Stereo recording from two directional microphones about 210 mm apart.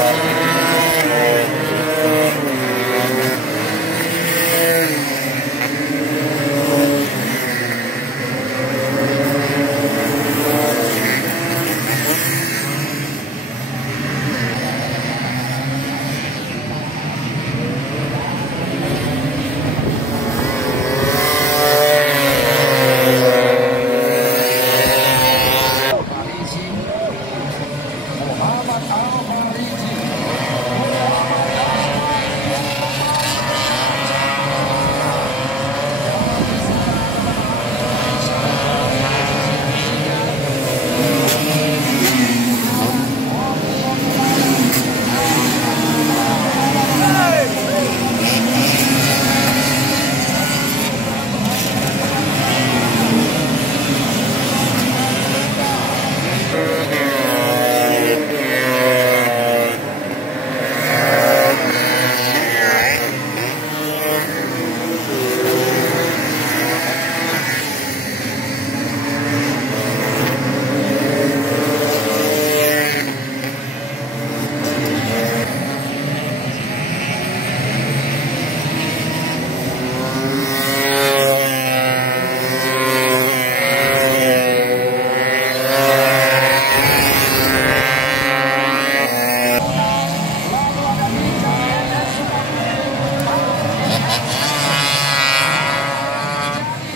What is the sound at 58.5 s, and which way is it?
Vehicle, centre (ahead or behind).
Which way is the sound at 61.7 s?
50° left (ahead or behind).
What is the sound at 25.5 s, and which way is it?
Vehicle, 20° left (ahead or behind).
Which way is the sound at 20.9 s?
15° left (ahead or behind).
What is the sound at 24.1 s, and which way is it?
Vehicle, 50° left (ahead or behind).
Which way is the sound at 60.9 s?
10° left (ahead or behind).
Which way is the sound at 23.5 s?
5° right (ahead or behind).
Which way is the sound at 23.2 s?
10° left (ahead or behind).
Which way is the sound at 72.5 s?
30° left (ahead or behind).